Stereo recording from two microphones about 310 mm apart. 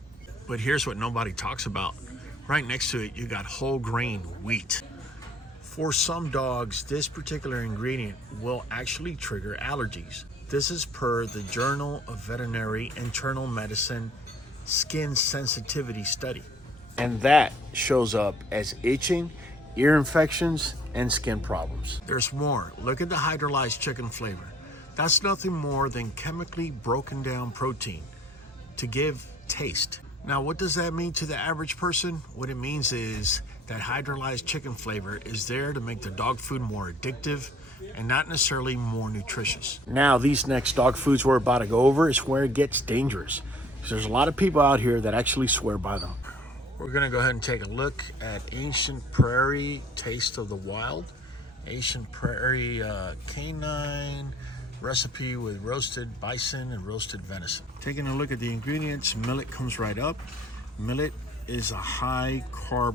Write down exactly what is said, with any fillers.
But here's what nobody talks about. Right next to it, you got whole grain wheat. For some dogs, this particular ingredient will actually trigger allergies. This is per the Journal of Veterinary Internal Medicine Skin Sensitivity Study. And that shows up as itching, ear infections, and skin problems. There's more. Look at the hydrolyzed chicken flavor. That's nothing more than chemically broken down protein to give taste. Now, what does that mean to the average person? What it means is that hydrolyzed chicken flavor is there to make the dog food more addictive and not necessarily more nutritious. Now, these next dog foods we're about to go over is where it gets dangerous. There's a lot of people out here that actually swear by them. We're gonna go ahead and take a look at Ancient Prairie Taste of the Wild. Ancient Prairie uh, Canine recipe with roasted bison and roasted venison. Taking a look at the ingredients, millet comes right up. Millet is a high carb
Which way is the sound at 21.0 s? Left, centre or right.
Centre.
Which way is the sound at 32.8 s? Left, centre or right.
Left.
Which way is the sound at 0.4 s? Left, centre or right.
Centre.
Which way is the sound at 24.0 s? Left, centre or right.
Centre.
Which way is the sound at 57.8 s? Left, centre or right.
Centre.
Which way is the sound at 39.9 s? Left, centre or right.
Centre.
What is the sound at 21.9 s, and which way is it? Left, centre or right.
Speech, centre.